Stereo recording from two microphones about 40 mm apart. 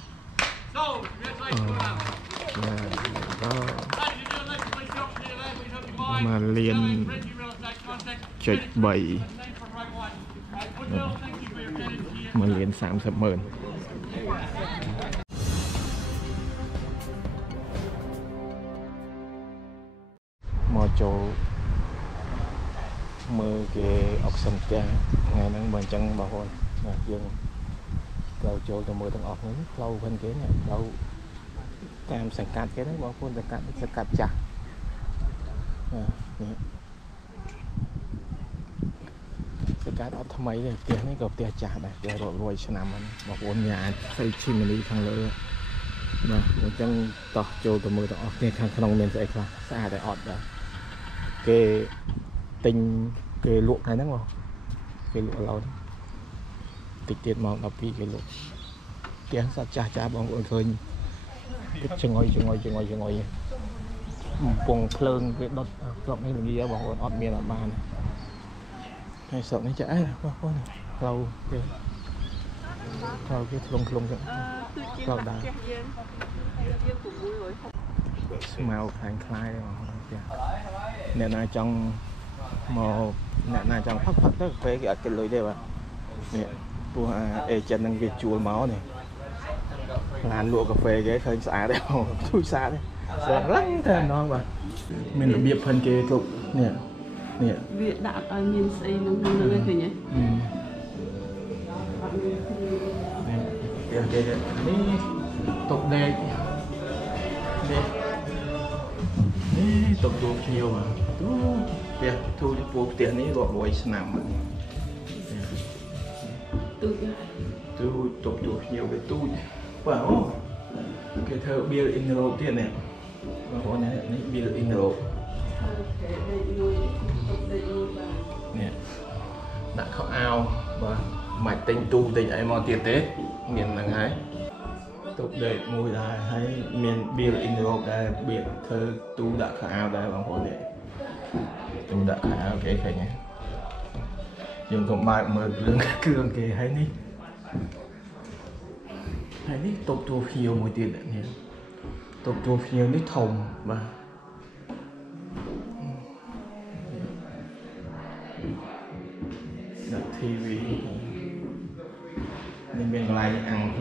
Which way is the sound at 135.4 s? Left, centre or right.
Left.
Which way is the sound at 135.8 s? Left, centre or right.
Left.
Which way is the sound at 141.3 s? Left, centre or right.
Left.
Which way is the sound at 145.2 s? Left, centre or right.
Left.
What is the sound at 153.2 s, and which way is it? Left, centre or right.
Speech, left.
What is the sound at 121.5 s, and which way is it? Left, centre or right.
Speech, left.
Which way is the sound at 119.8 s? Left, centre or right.
Left.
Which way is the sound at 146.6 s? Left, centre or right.
Left.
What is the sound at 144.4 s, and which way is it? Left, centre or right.
Music, left.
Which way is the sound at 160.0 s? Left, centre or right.
Left.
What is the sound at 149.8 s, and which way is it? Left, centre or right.
Speech, left.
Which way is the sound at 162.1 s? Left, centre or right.
Left.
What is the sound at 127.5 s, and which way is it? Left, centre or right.
Music, centre.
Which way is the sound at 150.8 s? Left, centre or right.
Centre.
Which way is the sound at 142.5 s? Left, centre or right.
Left.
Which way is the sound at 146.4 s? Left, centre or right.
Left.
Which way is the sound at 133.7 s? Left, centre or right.
Centre.